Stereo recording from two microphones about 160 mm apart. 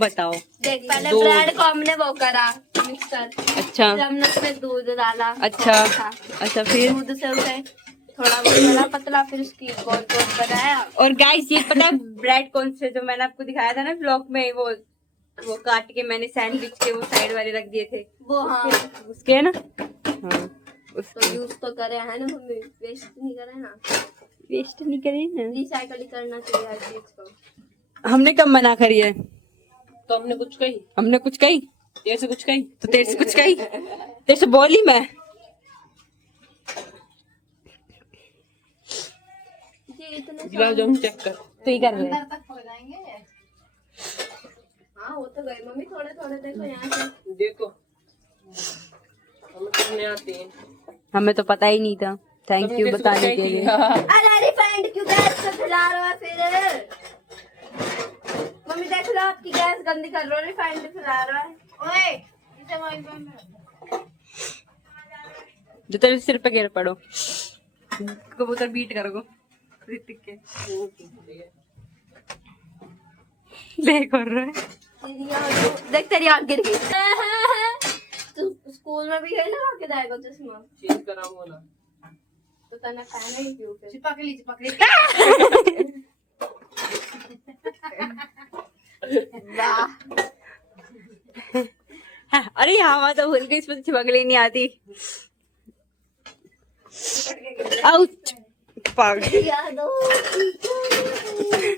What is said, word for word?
बताओ। देख पहले ब्रेड को हमने वो करा मिक्सर। अच्छा। हमने उसमें दूध डाला। अच्छा अच्छा फिर दूध से उसे थोड़ा बहुत पतला, फिर उसकी गोल गोल बनाया। और गाइस ये पता ब्रेड कौन से जो मैंने आपको दिखाया था ना ब्लॉग में, वो वो काट के मैंने सैंडविच के वो साइड वाले रख दिए थे वो। हाँ उसके है ना। हाँ तो यूज तो करे है ना मम्मी, वेस्ट नहीं करे ना। वेस्ट नहीं करे ना, रिसाइकल करना चाहिए हर चीज को। हमने कब मना करी है? तो हमने कुछ कही हमने कुछ कही तेरे से कुछ कही तो तेरे से कुछ कही तेरे से बोली मैं। गुलाब जामुन चेक कर तो ही कर रहे हैं। हाँ वो तो गए मम्मी, थोड़े थोड़े देखो यहाँ से देखो। हमें करने आते हैं, हमें तो पता ही नहीं था। थैंक यू बताने के लिए। अरे रिफाइंड क्यों गैस पे फैला रहा है फिर? मम्मी देख लो आपकी गैस गंदी कर रहा है, रिफाइंड फैला रहा है। ओए इसे मोबाइल पे जो तेरे सिर पे गिर पड़ो। कबूतर बीट करो ऋतिक के देख कर रहा है। देख तेरी आंख गिर गई। तू स्कूल में भी यही लगा के जाएगा चश्मा? चेंज कराऊंगा ना तो तने पहना ही क्यों फिर? चिपक ली चिपक ली। अरे यहाँ तो भूल गई, इसमें चिपक ली नहीं आती। आउट पागल।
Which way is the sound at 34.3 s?
30° left (ahead or behind).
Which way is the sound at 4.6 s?
10° left (ahead or behind).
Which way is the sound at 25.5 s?
15° left (ahead or behind).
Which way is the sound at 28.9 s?
50° right (ahead or behind).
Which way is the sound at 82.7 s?
30° right (ahead or behind).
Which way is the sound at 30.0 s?
60° left (ahead or behind).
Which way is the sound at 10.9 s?
50° left (ahead or behind).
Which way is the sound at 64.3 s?
5° left (ahead or behind).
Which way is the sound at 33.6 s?
40° right (ahead or behind).